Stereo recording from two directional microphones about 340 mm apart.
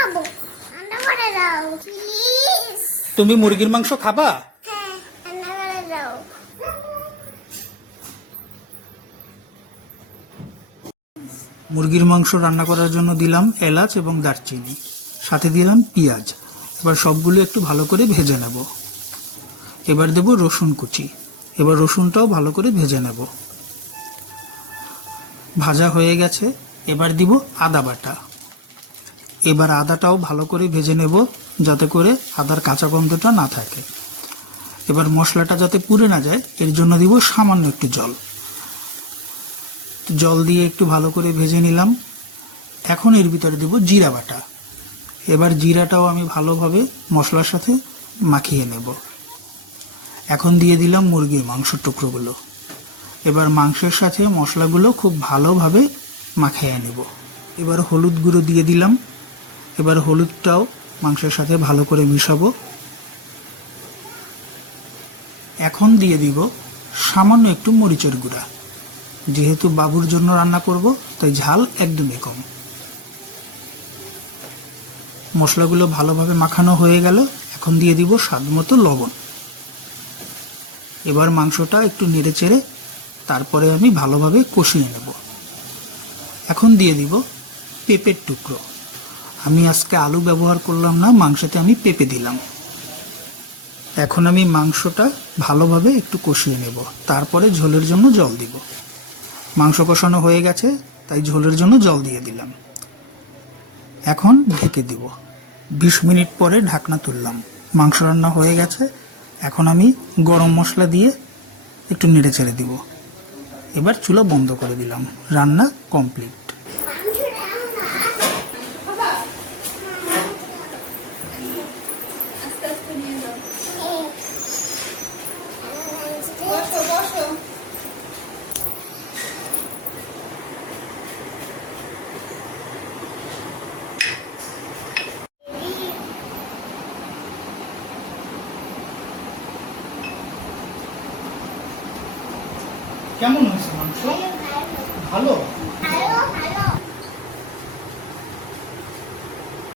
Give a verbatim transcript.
তুমি মুরগির মাংস খাবা? মুরগির মাংস রান্না করার জন্য দিলাম এলাচ এবং দারচিনি, সাথে দিলাম পেঁয়াজ। এবার সবগুলো একটু ভালো করে ভেজে নেব। এবার দেব রসুন কুচি। এবার রসুনটাও ভালো করে ভেজে নেব। ভাজা হয়ে গেছে, এবার দিব আদা বাটা। এবার আদাটাও ভালো করে ভেজে নেব, যাতে করে আদার কাঁচা গন্ধটা না থাকে। এবার মশলাটা যাতে পুড়ে না যায় এর জন্য দিব সামান্য একটু জল। জল দিয়ে একটু ভালো করে ভেজে নিলাম। এখন এর ভিতরে দেব জিরা বাটা। এবার জিরাটাও আমি ভালোভাবে মশলার সাথে মাখিয়ে নেব। এখন দিয়ে দিলাম মুরগির মাংসের টুকরোগুলো। এবার মাংসের সাথে মশলাগুলো খুব ভালোভাবে মাখিয়ে নেব। এবার হলুদ গুঁড়ো দিয়ে দিলাম। এবার হলুদটাও মাংসের সাথে ভালো করে মিশাবো। এখন দিয়ে দিব সামান্য একটু মরিচের গুঁড়া। যেহেতু বাবুর জন্য রান্না করব তাই ঝাল একদমই কম। মশলাগুলো ভালোভাবে মাখানো হয়ে গেল। এখন দিয়ে দিব স্বাদ মতো লবণ। এবার মাংসটা একটু নেড়ে চেড়ে তারপরে আমি ভালোভাবে কষিয়ে নেব। এখন দিয়ে দিব পেঁপের টুকরো। আমি আজকে আলু ব্যবহার করলাম না, মাংসতে আমি পেঁপে দিলাম। এখন আমি মাংসটা ভালোভাবে একটু কষিয়ে নেব, তারপরে ঝোলের জন্য জল দিব। মাংস কষানো হয়ে গেছে তাই ঝোলের জন্য জল দিয়ে দিলাম। এখন ঢেকে দিব। বিশ মিনিট পরে ঢাকনা তুললাম। মাংস রান্না হয়ে গেছে। এখন আমি গরম মশলা দিয়ে একটু নেড়ে চেড়ে দিব। এবার চুলা বন্ধ করে দিলাম। রান্না কমপ্লিট। কেমন হয়েছে মাংস? ভালো।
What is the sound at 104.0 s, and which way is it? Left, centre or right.
Speech, right.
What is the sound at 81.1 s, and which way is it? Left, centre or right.
Speech, right.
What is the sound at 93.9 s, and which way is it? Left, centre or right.
Speech, right.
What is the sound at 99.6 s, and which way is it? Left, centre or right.
Speech, right.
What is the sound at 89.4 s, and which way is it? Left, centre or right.
Speech, right.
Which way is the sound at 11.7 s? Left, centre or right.
Right.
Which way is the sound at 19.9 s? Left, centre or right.
Right.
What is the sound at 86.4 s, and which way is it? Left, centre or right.
Speech, right.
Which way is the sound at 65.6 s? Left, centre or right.
Right.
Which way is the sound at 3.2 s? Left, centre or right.
Centre.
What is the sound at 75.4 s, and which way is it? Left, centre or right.
Speech, right.